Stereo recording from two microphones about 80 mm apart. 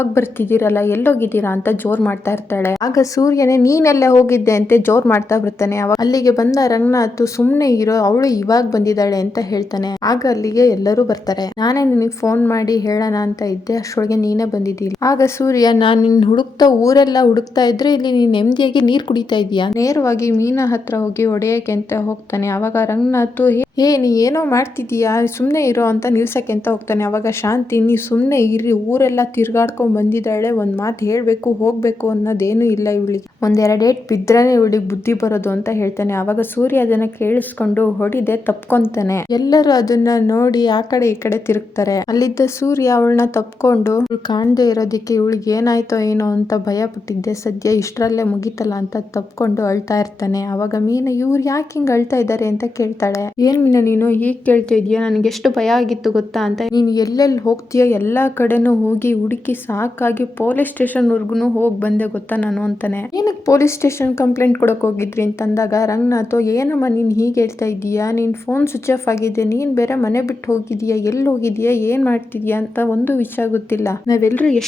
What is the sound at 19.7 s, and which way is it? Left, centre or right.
A woman's voice, left.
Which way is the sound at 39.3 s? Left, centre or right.
Left.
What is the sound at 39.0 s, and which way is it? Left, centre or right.
A woman's voice, left.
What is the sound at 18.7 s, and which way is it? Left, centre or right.
Speech, left.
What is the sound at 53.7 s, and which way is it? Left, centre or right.
A woman's voice, left.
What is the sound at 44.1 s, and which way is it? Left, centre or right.
A woman's voice, left.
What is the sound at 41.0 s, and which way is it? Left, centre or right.
A woman's voice, left.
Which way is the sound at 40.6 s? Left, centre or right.
Left.